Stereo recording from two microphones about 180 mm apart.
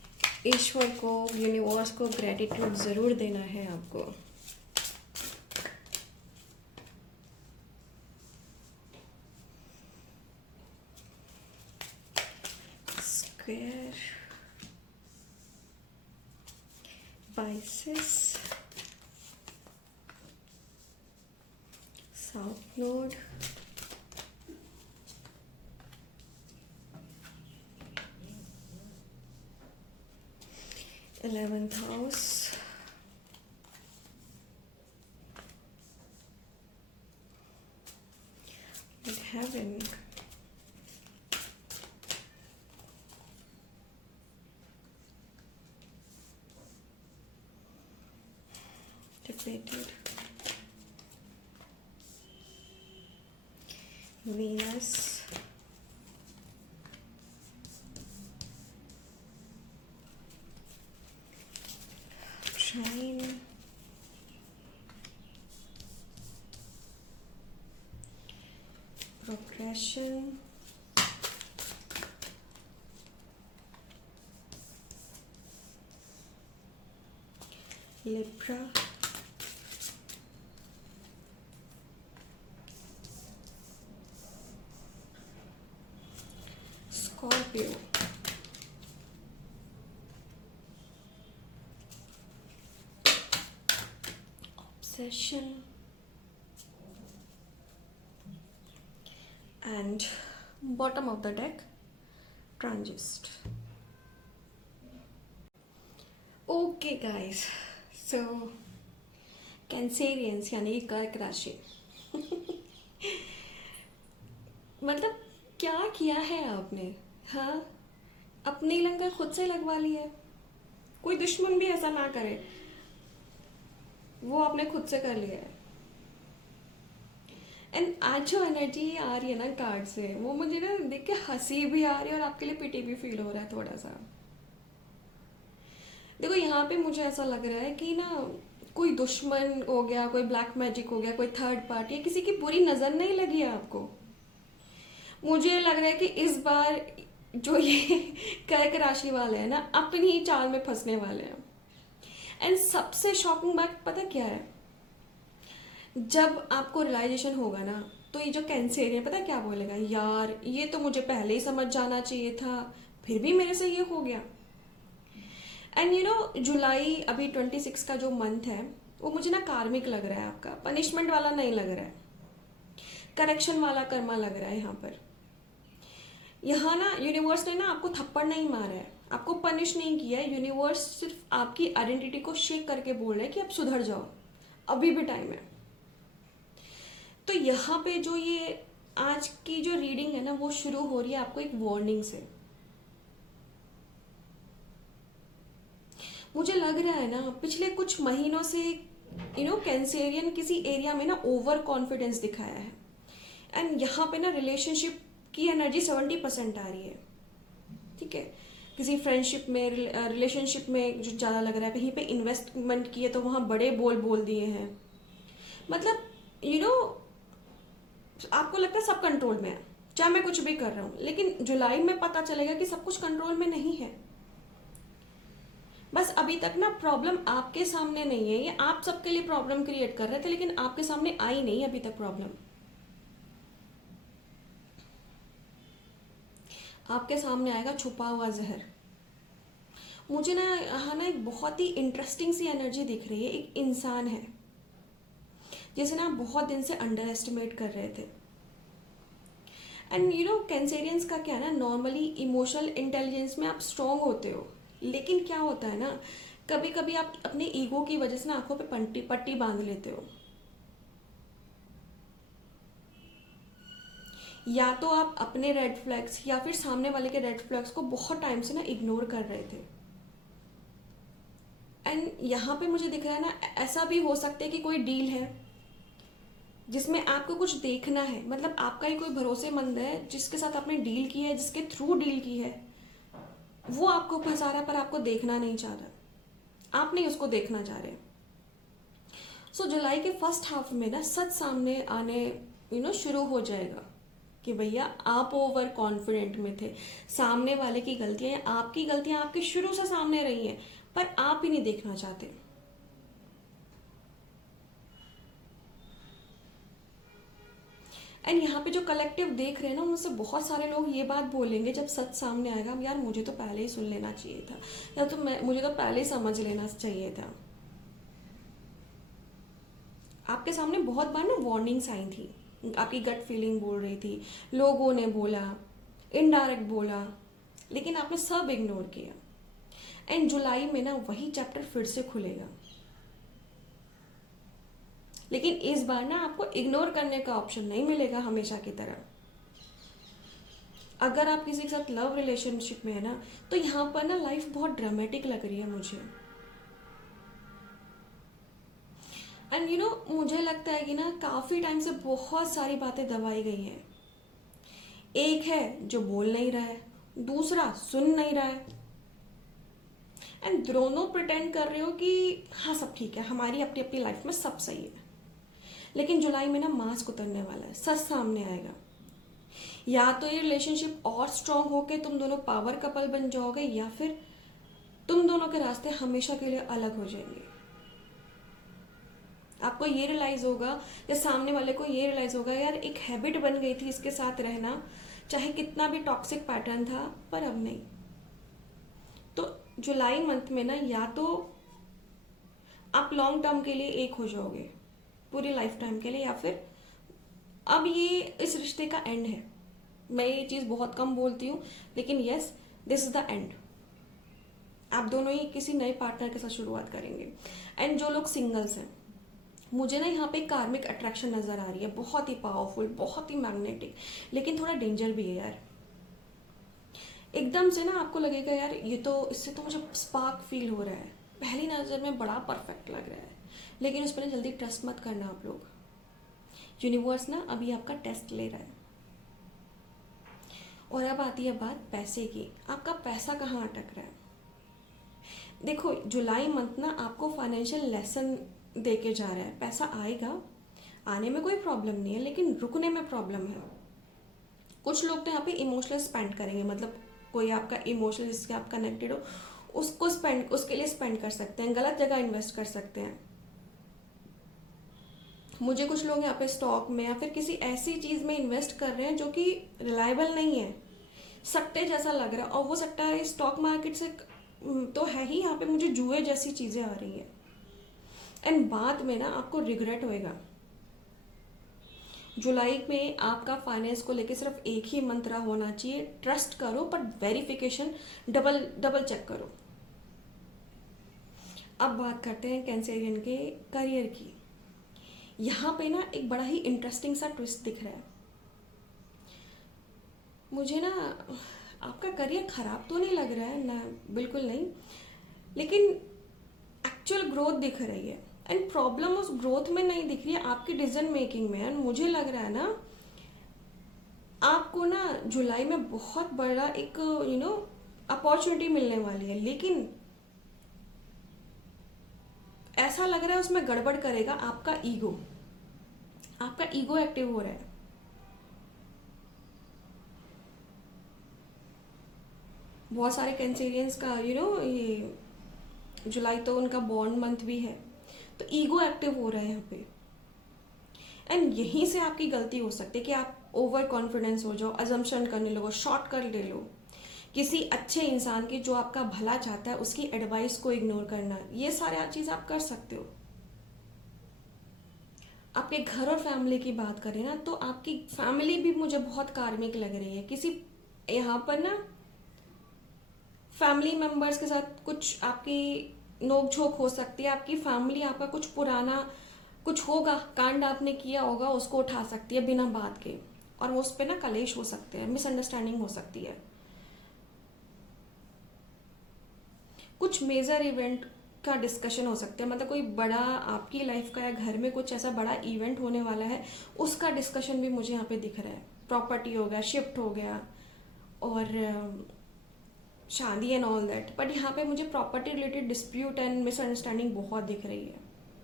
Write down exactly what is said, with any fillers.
ईश्वर को, यूनिवर्स को ग्रेटिट्यूड ज़रूर देना है आपको। Square, Pisces, south node, eleventh house, and heaven, repeated, Venus, Shine, progression, Libra, Scorpio, Obsession, and bottom of the deck, Transist. Okay guys, so Cancerians यानी कर्क राशि मतलब क्या किया है आपने? हाँ, अपनी लंगर खुद से लगवा ली है। कोई दुश्मन भी ऐसा ना करे, वो आपने खुद से कर लिया है। एंड आज जो एनर्जी आ रही है ना कार्ड से, वो मुझे ना देख के हंसी भी आ रही है और आपके लिए पिटी भी फील हो रहा है थोड़ा सा। देखो यहाँ पे मुझे ऐसा लग रहा है कि ना कोई दुश्मन हो गया, कोई ब्लैक मैजिक हो गया, कोई थर्ड पार्टी, किसी की बुरी नजर नहीं लगी है आपको। मुझे लग रहा है कि इस बार जो ये कर्क राशि वाले हैं ना, अपनी ही चाल में फंसने वाले हैं। एंड सबसे शॉकिंग बात पता क्या है? जब आपको रियलाइजेशन होगा ना, तो ये जो कैंसेरियन पता है क्या बोलेगा, यार ये तो मुझे पहले ही समझ जाना चाहिए था, फिर भी मेरे से ये हो गया। एंड यू नो जुलाई अभी छब्बीस का जो मंथ है वो मुझे ना कार्मिक लग रहा है, आपका पनिशमेंट वाला नहीं लग रहा है, करेक्शन वाला कर्मा लग रहा है। यहाँ पर यहाँ ना यूनिवर्स ने ना आपको थप्पड़ नहीं मारा है, आपको पनिश नहीं किया है। यूनिवर्स सिर्फ आपकी आइडेंटिटी को शेक करके बोल रहा है कि अब सुधर जाओ, अभी भी टाइम है। तो यहाँ पे जो ये आज की जो रीडिंग है ना वो शुरू हो रही है आपको एक वार्निंग से। मुझे लग रहा है ना पिछले कुछ महीनों से यू नो कैंसेरियन किसी एरिया में ना ओवर कॉन्फिडेंस दिखाया है, एंड यहाँ पे ना रिलेशनशिप की एनर्जी सेवेंटी परसेंट आ रही है, ठीक है। किसी फ्रेंडशिप में, रिलेशनशिप में जो ज़्यादा लग रहा है, कहीं पे इन्वेस्टमेंट किए तो वहाँ बड़े बोल बोल दिए हैं। मतलब यू नो आपको लगता है सब कंट्रोल में है, चाहे मैं कुछ भी कर रहा हूँ, लेकिन जुलाई में पता चलेगा कि सब कुछ कंट्रोल में नहीं है। बस अभी तक ना प्रॉब्लम आपके सामने नहीं है, ये आप सबके लिए प्रॉब्लम क्रिएट कर रहे थे, लेकिन आपके सामने आई नहीं अभी तक प्रॉब्लम। आपके सामने आएगा छुपा हुआ जहर। मुझे ना यहाँ ना एक बहुत ही इंटरेस्टिंग सी एनर्जी दिख रही है। एक इंसान है जिसे ना बहुत दिन से अंडर एस्टिमेट कर रहे थे। एंड यू नो कैंसेरियंस का क्या ना, नॉर्मली इमोशनल इंटेलिजेंस में आप स्ट्रॉन्ग होते हो, लेकिन क्या होता है ना कभी कभी आप अपने ईगो की वजह से ना आंखों पे पट्टी पट्टी बांध लेते हो। या तो आप अपने रेड फ्लैग्स या फिर सामने वाले के रेड फ्लैग्स को बहुत टाइम से ना इग्नोर कर रहे थे। एंड यहाँ पे मुझे दिख रहा है ना, ऐसा भी हो सकता है कि कोई डील है जिसमें आपको कुछ देखना है, मतलब आपका ही कोई भरोसेमंद है जिसके साथ आपने डील की है, जिसके थ्रू डील की है, वो आपको फंसा रहा पर आपको देखना नहीं चाह रहा, आप नहीं उसको देखना चाह रहे। सो so, जुलाई के फर्स्ट हाफ में ना सच सामने आने यू नो शुरू हो जाएगा कि भैया आप ओवर कॉन्फिडेंट में थे, सामने वाले की गलतियां, आपकी गलतियां आपके शुरू से सामने रही हैं, पर आप ही नहीं देखना चाहते। एंड यहाँ पे जो कलेक्टिव देख रहे हैं ना, उनसे बहुत सारे लोग ये बात बोलेंगे जब सच सामने आएगा, यार मुझे तो पहले ही सुन लेना चाहिए था, या तो मैं मुझे तो पहले ही समझ लेना चाहिए था। आपके सामने बहुत बार ना वार्निंग्स आई थी, आपकी गट फीलिंग बोल रही थी, लोगों ने बोला, इनडायरेक्ट बोला, लेकिन आपने सब इग्नोर किया। एंड जुलाई में ना वही चैप्टर फिर से खुलेगा, लेकिन इस बार ना आपको इग्नोर करने का ऑप्शन नहीं मिलेगा हमेशा की तरह। अगर आप किसी के साथ लव रिलेशनशिप में है ना, तो यहाँ पर ना लाइफ बहुत ड्रामेटिक लग रही है मुझे। एंड यू नो मुझे लगता है कि ना काफी टाइम से बहुत सारी बातें दबाई गई हैं। एक है जो बोल नहीं रहा है, दूसरा सुन नहीं रहा है, एंड दोनों प्रिटेंड कर रहे हो कि हाँ सब ठीक है, हमारी अपनी अपनी लाइफ में सब सही है। लेकिन जुलाई में ना मास्क उतरने वाला है, सच सामने आएगा। या तो ये रिलेशनशिप और स्ट्रांग होके तुम दोनों पावर कपल बन जाओगे, या फिर तुम दोनों के रास्ते हमेशा के लिए अलग हो जाएंगे। आपको ये रियलाइज होगा, या सामने वाले को ये रियलाइज होगा, यार एक हैबिट बन गई थी इसके साथ रहना, चाहे कितना भी टॉक्सिक पैटर्न था, पर अब नहीं। तो जुलाई मंथ में ना या तो आप लॉन्ग टर्म के लिए एक हो जाओगे पूरी लाइफ टाइम के लिए, या फिर अब ये इस रिश्ते का एंड है। मैं ये चीज बहुत कम बोलती हूँ, लेकिन yes this is the end. आप दोनों ही किसी नए पार्टनर के साथ शुरुआत करेंगे। एंड जो लोग सिंगल्स हैं, मुझे ना यहाँ पे कार्मिक अट्रैक्शन नजर आ रही है, बहुत ही पावरफुल, बहुत ही मैग्नेटिक, लेकिन थोड़ा डेंजर भी है यार। एकदम से ना आपको लगेगा यार ये तो, इससे तो मुझे स्पार्क फील हो रहा है, पहली नजर में बड़ा परफेक्ट लग रहा है, लेकिन उस पर ना जल्दी ट्रस्ट मत करना आप लोग। यूनिवर्स ना अभी आपका टेस्ट ले रहा है। और अब आती है बात पैसे की। आपका पैसा कहाँ अटक रहा है? देखो जुलाई मंथ ना आपको फाइनेंशियल लेसन देके जा रहा है। पैसा आएगा, आने में कोई प्रॉब्लम नहीं है, लेकिन रुकने में प्रॉब्लम है। कुछ लोग तो यहाँ पे इमोशनल स्पेंड करेंगे, मतलब कोई आपका इमोशनल जिससे आप कनेक्टेड हो उसको स्पेंड, उसके लिए स्पेंड कर सकते हैं, गलत जगह इन्वेस्ट कर सकते हैं। मुझे कुछ लोग यहाँ पे स्टॉक में या फिर किसी ऐसी चीज में इन्वेस्ट कर रहे हैं जो कि रिलायबल नहीं है, सट्टे जैसा लग रहा है, और वो सट्टा स्टॉक मार्केट से तो है ही, यहाँ पे मुझे जुए जैसी चीजें आ रही हैं। एंड बाद में ना आपको रिग्रेट होएगा। जुलाई में आपका फाइनेंस को लेके सिर्फ एक ही मंत्र होना चाहिए, ट्रस्ट करो पर वेरिफिकेशन डबल डबल चेक करो। अब बात करते हैं कैंसेरियन के करियर की। यहाँ पे ना एक बड़ा ही इंटरेस्टिंग सा ट्विस्ट दिख रहा है मुझे ना। आपका करियर खराब तो नहीं लग रहा है ना, बिल्कुल नहीं, लेकिन एक्चुअल ग्रोथ दिख रही है। एंड प्रॉब्लम उस ग्रोथ में नहीं दिख रही है, आपकी डिसीजन मेकिंग में। एंड मुझे लग रहा है ना आपको ना जुलाई में बहुत बड़ा एक यू नो अपॉर्चुनिटी मिलने वाली है, लेकिन ऐसा लग रहा है उसमें गड़बड़ करेगा आपका ईगो। आपका ईगो एक्टिव हो रहा है। बहुत सारे कैंसेरियंस का यू नो ये जुलाई तो उनका बॉन्ड मंथ भी है, तो ईगो एक्टिव हो रहा है यहाँ पे। एंड यहीं से आपकी गलती हो सकती है कि आप ओवर कॉन्फिडेंस हो जाओ, अजम्पशन करने लगो, शॉर्टकट ले लो, किसी अच्छे इंसान की जो आपका भला चाहता है उसकी एडवाइस को इग्नोर करना, ये सारी चीज आप कर सकते हो। आपके घर और फैमिली की बात करें ना, तो आपकी फैमिली भी मुझे बहुत कार्मिक लग रही है। किसी यहाँ पर ना फैमिली मेंबर्स के साथ कुछ आपकी नोकझोंक हो सकती है। आपकी फैमिली आपका कुछ पुराना कुछ होगा, कांड आपने किया होगा, उसको उठा सकती है बिना बात के, और वो उस पर ना कलेश हो सकते हैं, मिसअंडरस्टैंडिंग हो सकती है। कुछ मेजर इवेंट का डिस्कशन हो सकता है, मतलब कोई बड़ा आपकी लाइफ का या घर में कुछ ऐसा बड़ा इवेंट होने वाला है, उसका डिस्कशन भी मुझे यहाँ पे दिख रहा है। प्रॉपर्टी हो गया, शिफ्ट हो गया और शादी एंड ऑल दैट, बट यहाँ पे मुझे property related dispute and misunderstanding बहुत दिख रही है।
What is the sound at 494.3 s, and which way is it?
A woman's voice, 30° left (ahead or behind).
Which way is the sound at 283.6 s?
30° left (ahead or behind).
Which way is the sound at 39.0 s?
40° left (ahead or behind).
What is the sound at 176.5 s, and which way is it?
A woman's voice, 30° left (ahead or behind).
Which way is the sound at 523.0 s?
30° left (ahead or behind).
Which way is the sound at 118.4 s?
35° left (ahead or behind).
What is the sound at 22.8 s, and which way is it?
Speech, 45° left (ahead or behind).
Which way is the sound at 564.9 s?
30° left (ahead or behind).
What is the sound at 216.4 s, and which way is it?
A woman's voice, 30° left (ahead or behind).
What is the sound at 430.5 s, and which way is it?
A woman's voice, 30° left (ahead or behind).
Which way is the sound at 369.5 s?
30° left (ahead or behind).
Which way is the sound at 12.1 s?
35° left (ahead or behind).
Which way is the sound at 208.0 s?
30° left (ahead or behind).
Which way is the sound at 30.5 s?
45° left (ahead or behind).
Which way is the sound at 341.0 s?
30° left (ahead or behind).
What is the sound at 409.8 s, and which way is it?
A woman's voice, 30° left (ahead or behind).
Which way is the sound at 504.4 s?
30° left (ahead or behind).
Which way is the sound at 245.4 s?
30° left (ahead or behind).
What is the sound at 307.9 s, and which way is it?
A woman's voice, 30° left (ahead or behind).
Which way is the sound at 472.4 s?
30° left (ahead or behind).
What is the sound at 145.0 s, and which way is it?
A woman's voice, 30° left (ahead or behind).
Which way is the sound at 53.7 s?
45° left (ahead or behind).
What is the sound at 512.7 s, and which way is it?
A woman's voice, 30° left (ahead or behind).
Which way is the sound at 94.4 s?
30° left (ahead or behind).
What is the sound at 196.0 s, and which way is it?
A woman's voice, 30° left (ahead or behind).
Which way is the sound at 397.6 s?
35° left (ahead or behind).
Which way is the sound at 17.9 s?
35° left (ahead or behind).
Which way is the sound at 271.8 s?
30° left (ahead or behind).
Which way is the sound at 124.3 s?
35° left (ahead or behind).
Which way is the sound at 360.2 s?
30° left (ahead or behind).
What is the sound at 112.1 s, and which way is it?
Chicken, 30° left (ahead or behind).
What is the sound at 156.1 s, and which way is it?
A woman's voice, 30° left (ahead or behind).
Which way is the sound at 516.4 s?
30° left (ahead or behind).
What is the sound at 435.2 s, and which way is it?
A woman's voice, 30° left (ahead or behind).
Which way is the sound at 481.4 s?
35° left (ahead or behind).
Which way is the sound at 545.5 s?
30° left (ahead or behind).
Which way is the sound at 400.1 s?
30° left (ahead or behind).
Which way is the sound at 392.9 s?
35° left (ahead or behind).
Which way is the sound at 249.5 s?
30° left (ahead or behind).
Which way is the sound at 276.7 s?
25° left (ahead or behind).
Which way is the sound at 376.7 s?
30° left (ahead or behind).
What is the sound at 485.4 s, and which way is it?
A woman's voice, 30° left (ahead or behind).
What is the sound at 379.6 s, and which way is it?
A woman's voice, 30° left (ahead or behind).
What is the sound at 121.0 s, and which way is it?
A woman's voice, 40° left (ahead or behind).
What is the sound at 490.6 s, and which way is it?
A woman's voice, 30° left (ahead or behind).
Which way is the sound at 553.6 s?
30° left (ahead or behind).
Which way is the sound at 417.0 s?
30° left (ahead or behind).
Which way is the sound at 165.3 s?
30° left (ahead or behind).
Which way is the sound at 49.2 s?
40° left (ahead or behind).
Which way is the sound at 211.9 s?
30° left (ahead or behind).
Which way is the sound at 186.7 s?
30° left (ahead or behind).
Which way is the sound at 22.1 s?
45° left (ahead or behind).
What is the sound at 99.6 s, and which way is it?
A woman's voice, 30° left (ahead or behind).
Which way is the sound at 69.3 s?
30° left (ahead or behind).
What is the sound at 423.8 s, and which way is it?
A woman's voice, 30° left (ahead or behind).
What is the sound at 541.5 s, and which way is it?
A woman's voice, 30° left (ahead or behind).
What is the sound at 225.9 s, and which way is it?
A woman's voice, 30° left (ahead or behind).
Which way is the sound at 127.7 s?
30° left (ahead or behind).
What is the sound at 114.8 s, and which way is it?
A woman's voice, 30° left (ahead or behind).